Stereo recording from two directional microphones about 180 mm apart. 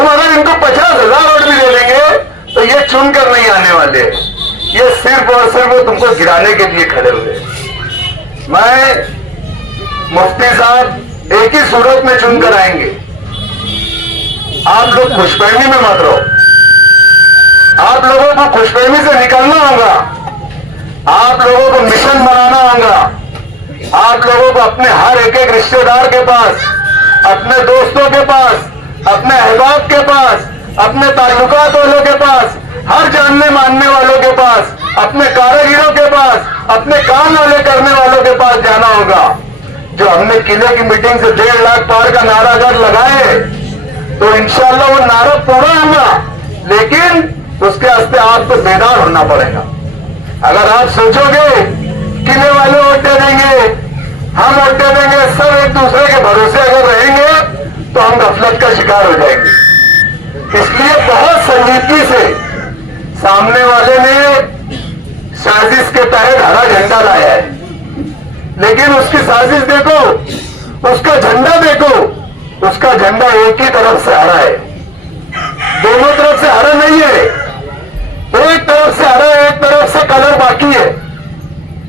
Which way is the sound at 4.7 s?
20° right (ahead or behind).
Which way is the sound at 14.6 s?
15° right (ahead or behind).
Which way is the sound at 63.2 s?
15° right (ahead or behind).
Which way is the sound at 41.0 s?
15° right (ahead or behind).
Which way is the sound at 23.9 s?
15° right (ahead or behind).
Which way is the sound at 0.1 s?
15° right (ahead or behind).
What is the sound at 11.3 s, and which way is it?
A man's voice, 15° right (ahead or behind).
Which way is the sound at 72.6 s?
20° right (ahead or behind).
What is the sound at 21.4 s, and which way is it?
A man's voice, 15° right (ahead or behind).